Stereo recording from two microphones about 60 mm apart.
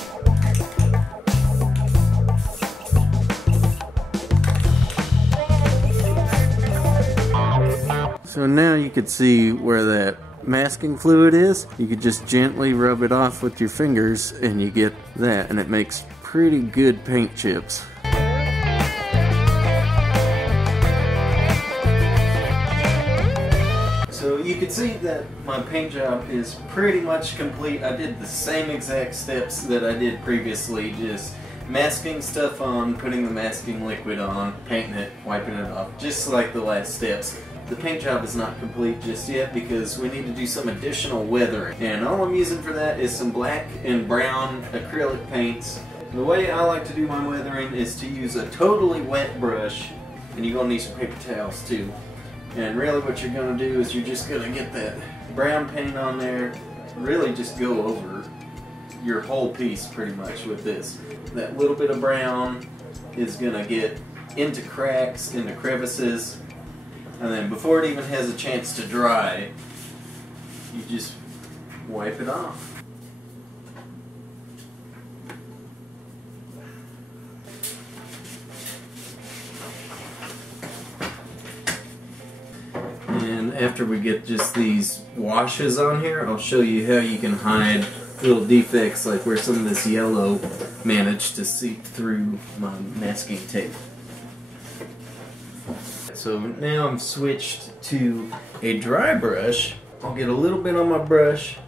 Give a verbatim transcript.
So now you could see where that masking fluid is. You could just gently rub it off with your fingers and you get that, and it makes pretty good paint chips. So you can see that my paint job is pretty much complete. I did the same exact steps that I did previously, just masking stuff on, putting the masking liquid on, painting it, wiping it off, just like the last steps. The paint job is not complete just yet because we need to do some additional weathering, and all I'm using for that is some black and brown acrylic paints. The way I like to do my weathering is to use a totally wet brush, and you're going to need some paper towels too. And really what you're going to do is you're just going to get that brown paint on there, really just go over your whole piece pretty much with this. That little bit of brown is going to get into cracks, into crevices, and then before it even has a chance to dry, you just wipe it off. And after we get just these washes on here, I'll show you how you can hide little defects like where some of this yellow managed to seep through my masking tape. So now I'm switched to a dry brush. I'll get a little bit on my brush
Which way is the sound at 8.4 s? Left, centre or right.
Right.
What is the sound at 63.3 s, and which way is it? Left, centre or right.
Speech, centre.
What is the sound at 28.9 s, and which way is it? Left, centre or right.
Speech, centre.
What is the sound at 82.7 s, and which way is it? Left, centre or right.
Music, centre.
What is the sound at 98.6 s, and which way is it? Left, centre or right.
Speech, centre.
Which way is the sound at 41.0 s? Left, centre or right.
Centre.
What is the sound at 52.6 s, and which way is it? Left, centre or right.
Speech, centre.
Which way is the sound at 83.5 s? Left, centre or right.
Left.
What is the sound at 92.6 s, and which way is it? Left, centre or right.
Speech, centre.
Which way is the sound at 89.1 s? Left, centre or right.
Centre.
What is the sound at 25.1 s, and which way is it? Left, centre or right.
Speech, centre.